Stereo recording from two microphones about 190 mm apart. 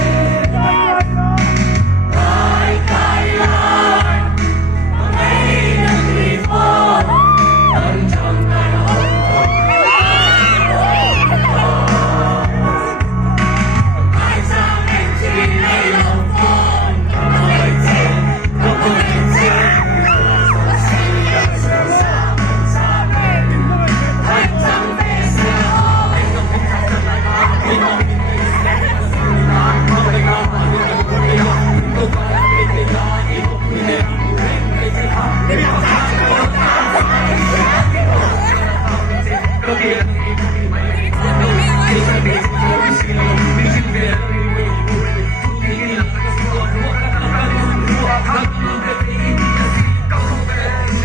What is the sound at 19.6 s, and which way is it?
Music, 40° left (ahead or behind).